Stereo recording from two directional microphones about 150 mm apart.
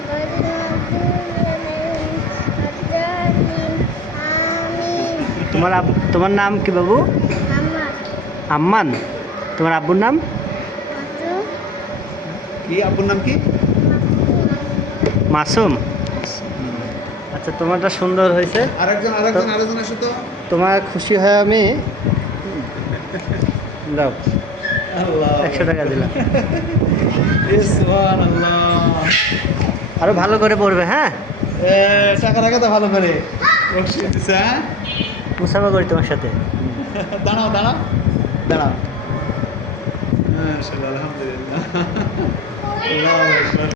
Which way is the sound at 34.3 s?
90° left.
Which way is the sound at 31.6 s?
60° left (ahead or behind).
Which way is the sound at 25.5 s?
5° right (ahead or behind).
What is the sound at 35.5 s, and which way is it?
A man's voice, 15° right (ahead or behind).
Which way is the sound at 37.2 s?
40° left (ahead or behind).